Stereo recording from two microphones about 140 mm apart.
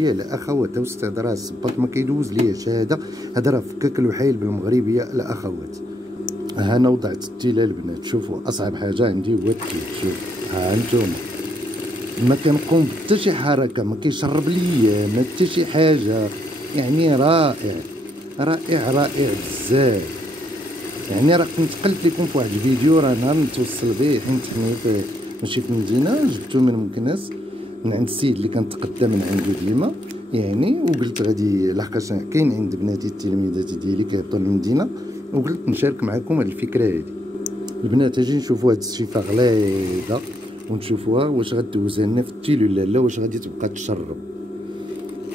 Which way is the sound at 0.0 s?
25° right (ahead or behind).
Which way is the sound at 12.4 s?
40° right (ahead or behind).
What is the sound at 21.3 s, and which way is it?
Speech, 35° right (ahead or behind).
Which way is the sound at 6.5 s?
35° right (ahead or behind).